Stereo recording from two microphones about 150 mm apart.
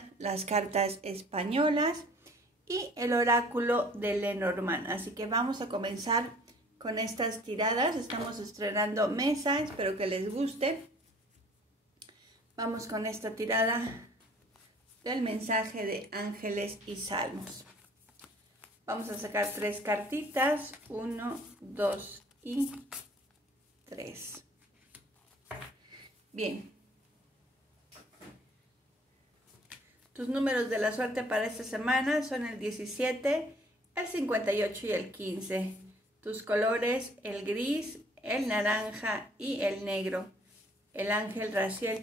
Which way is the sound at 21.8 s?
15° right (ahead or behind).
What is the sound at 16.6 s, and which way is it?
Speech, 30° right (ahead or behind).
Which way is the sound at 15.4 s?
65° right (ahead or behind).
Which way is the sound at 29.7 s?
5° right (ahead or behind).